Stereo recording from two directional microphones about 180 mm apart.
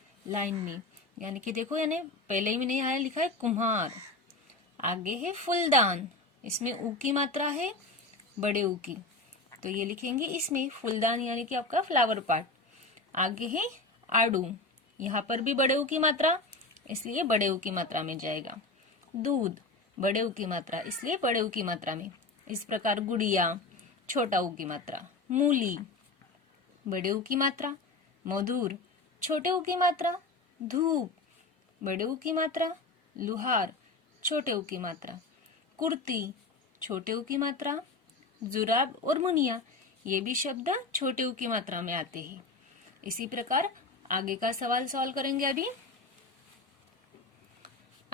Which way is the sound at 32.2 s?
50° right (ahead or behind).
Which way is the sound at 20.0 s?
50° right (ahead or behind).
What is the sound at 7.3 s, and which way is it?
A woman's voice, 45° right (ahead or behind).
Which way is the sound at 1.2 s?
45° right (ahead or behind).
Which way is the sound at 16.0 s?
45° right (ahead or behind).